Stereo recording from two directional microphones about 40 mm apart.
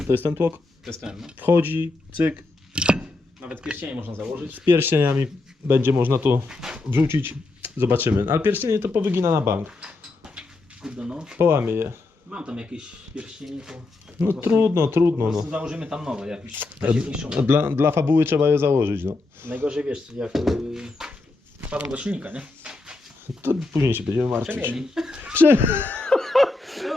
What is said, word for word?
To jest ten tłok? To jest ten, no. Wchodzi, cyk. Nawet pierścienie można założyć. Z pierścieniami będzie można to wrzucić. Zobaczymy. Ale pierścienie to powygina na bank. Kurde no. Połamie je. Mam tam jakieś pierścienie, to... No prostu, trudno, trudno. No. Założymy tam nowe jakieś. A dla, dla fabuły trzeba je założyć, no. Najgorzej wiesz, jak yy, wpadą do silnika, nie? To później się będziemy martwić. Przemieli. Prze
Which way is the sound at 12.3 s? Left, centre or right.
Right.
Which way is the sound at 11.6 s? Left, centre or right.
Right.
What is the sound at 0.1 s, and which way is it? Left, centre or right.
Speech, right.